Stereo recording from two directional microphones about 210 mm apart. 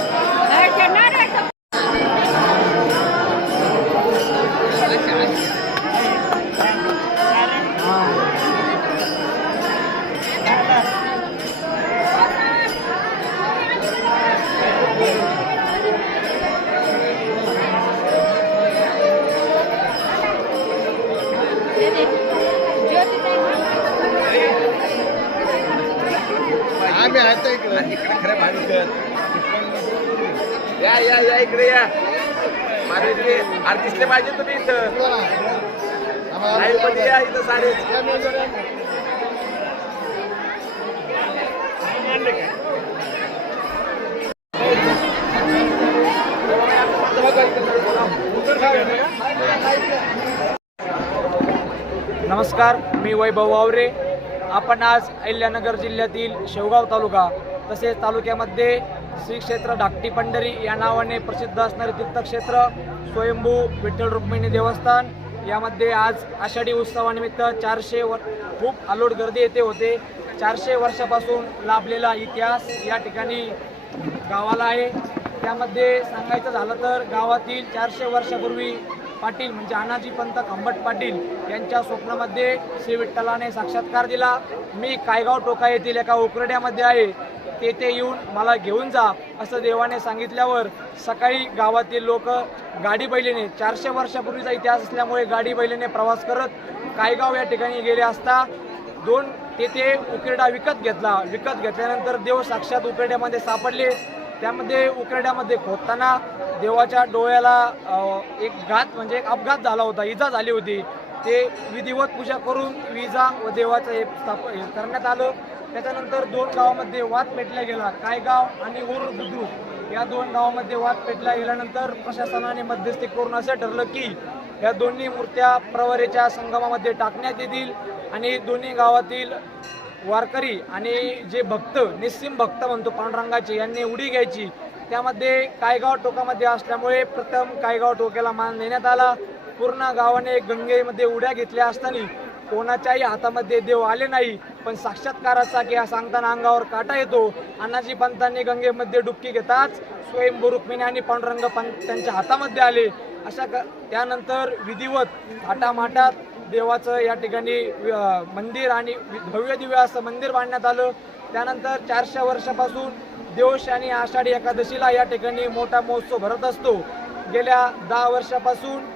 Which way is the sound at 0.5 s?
35° left (ahead or behind).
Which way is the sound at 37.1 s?
15° left (ahead or behind).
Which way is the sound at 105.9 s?
Centre (ahead or behind).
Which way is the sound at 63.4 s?
Centre (ahead or behind).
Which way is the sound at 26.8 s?
50° left (ahead or behind).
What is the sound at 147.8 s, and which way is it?
A man's voice, centre (ahead or behind).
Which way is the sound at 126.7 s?
Centre (ahead or behind).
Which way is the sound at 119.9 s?
Centre (ahead or behind).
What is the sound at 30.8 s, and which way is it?
A man's voice, 20° left (ahead or behind).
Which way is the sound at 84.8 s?
Centre (ahead or behind).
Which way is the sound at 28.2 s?
40° left (ahead or behind).